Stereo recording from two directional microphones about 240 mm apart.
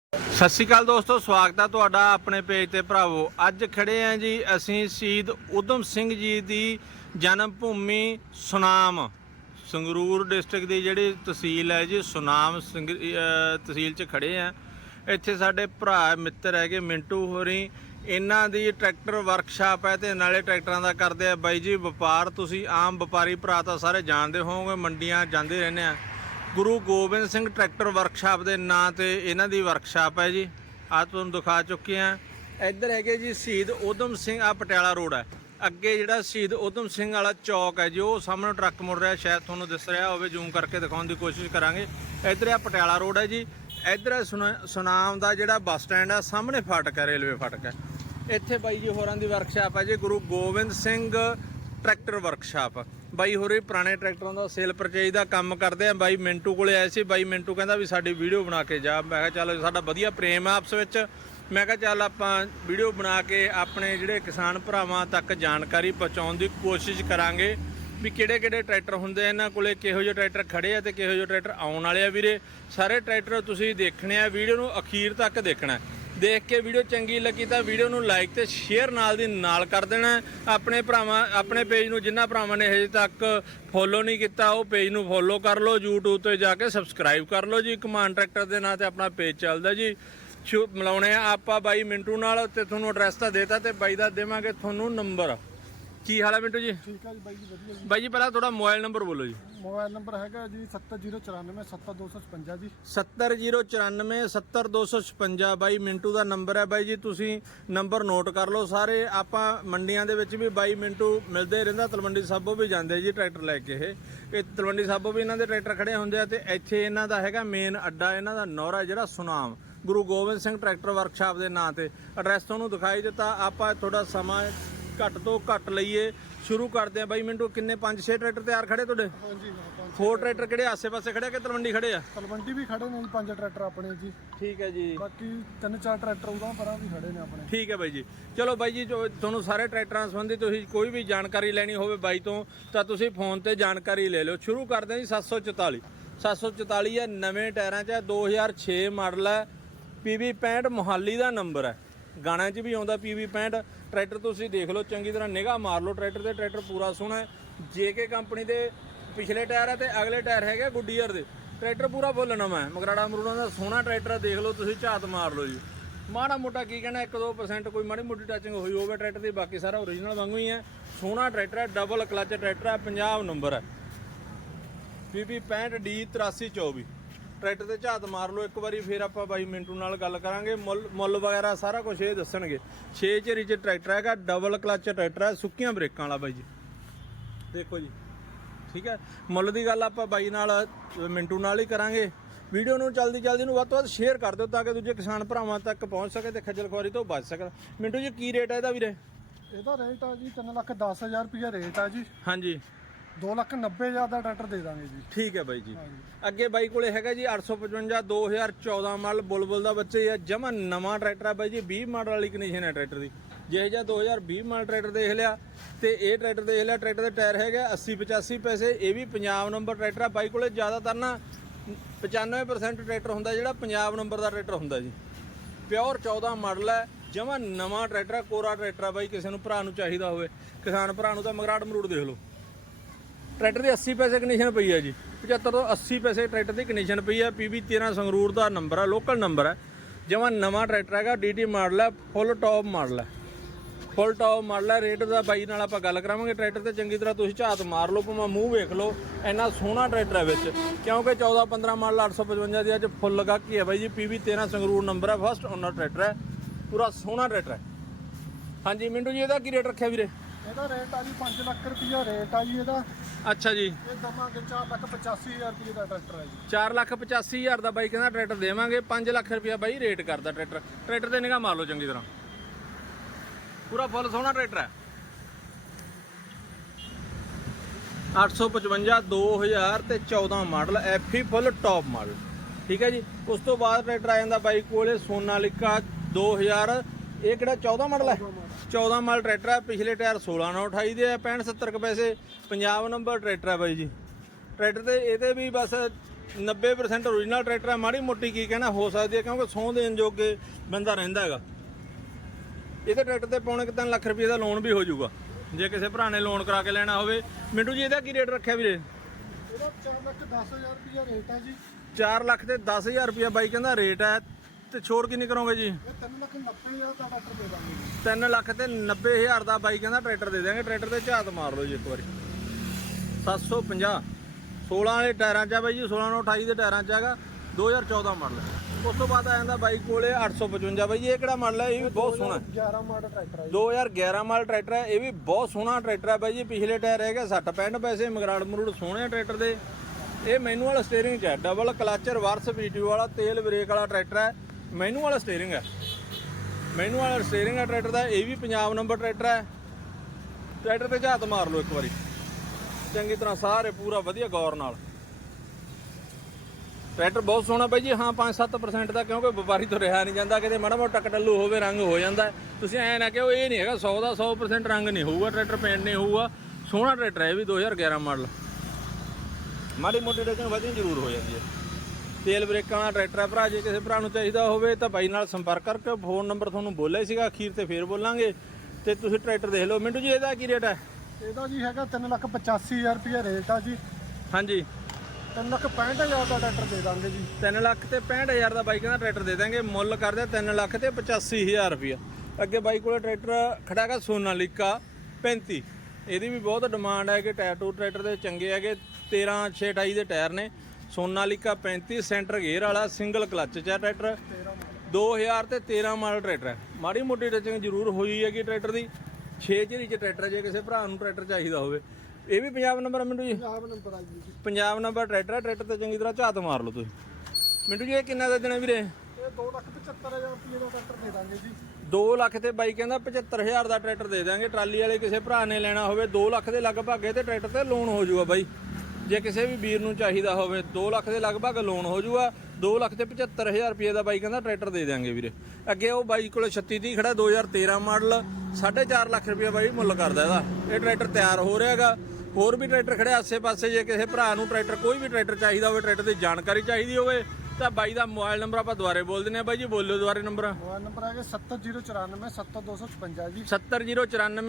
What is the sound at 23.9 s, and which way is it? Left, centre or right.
A man's voice, centre.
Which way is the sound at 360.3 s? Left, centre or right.
Centre.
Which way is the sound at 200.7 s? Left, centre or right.
Centre.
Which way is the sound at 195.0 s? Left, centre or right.
Centre.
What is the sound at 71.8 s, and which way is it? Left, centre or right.
Speech, centre.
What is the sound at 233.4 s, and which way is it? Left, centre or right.
Speech, centre.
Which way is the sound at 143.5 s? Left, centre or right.
Centre.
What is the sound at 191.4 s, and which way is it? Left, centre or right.
A man's voice, centre.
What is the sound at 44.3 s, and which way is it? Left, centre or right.
Speech, centre.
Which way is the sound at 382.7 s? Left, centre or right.
Centre.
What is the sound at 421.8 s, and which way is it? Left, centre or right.
A man's voice, centre.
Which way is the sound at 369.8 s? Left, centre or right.
Centre.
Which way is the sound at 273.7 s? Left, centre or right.
Centre.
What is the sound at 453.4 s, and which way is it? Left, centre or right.
Speech, centre.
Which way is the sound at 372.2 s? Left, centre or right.
Centre.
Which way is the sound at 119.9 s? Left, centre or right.
Centre.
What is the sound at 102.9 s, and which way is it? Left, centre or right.
Speech, centre.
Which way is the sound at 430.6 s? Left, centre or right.
Centre.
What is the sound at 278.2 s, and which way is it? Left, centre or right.
Speech, centre.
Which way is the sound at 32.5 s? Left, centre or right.
Centre.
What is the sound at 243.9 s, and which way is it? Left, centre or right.
A man's voice, centre.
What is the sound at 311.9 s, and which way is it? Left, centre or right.
Speech, centre.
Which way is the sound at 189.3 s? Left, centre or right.
Centre.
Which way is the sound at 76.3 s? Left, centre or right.
Right.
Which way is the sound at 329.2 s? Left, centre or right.
Centre.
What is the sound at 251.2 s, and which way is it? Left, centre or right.
A man's voice, centre.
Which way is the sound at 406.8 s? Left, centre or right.
Centre.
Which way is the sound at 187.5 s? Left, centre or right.
Centre.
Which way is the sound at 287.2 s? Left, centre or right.
Centre.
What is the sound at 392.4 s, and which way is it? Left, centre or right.
Speech, centre.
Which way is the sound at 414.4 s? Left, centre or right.
Centre.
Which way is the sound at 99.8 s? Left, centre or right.
Centre.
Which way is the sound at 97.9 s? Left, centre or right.
Centre.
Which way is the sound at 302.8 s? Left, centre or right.
Centre.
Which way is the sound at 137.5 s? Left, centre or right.
Centre.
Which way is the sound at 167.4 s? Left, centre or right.
Centre.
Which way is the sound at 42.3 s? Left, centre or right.
Centre.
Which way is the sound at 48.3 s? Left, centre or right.
Centre.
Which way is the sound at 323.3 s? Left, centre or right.
Centre.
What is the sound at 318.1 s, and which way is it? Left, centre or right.
Speech, centre.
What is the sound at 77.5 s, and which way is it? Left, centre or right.
Speech, centre.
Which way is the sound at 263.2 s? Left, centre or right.
Centre.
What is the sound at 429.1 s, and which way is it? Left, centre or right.
Speech, centre.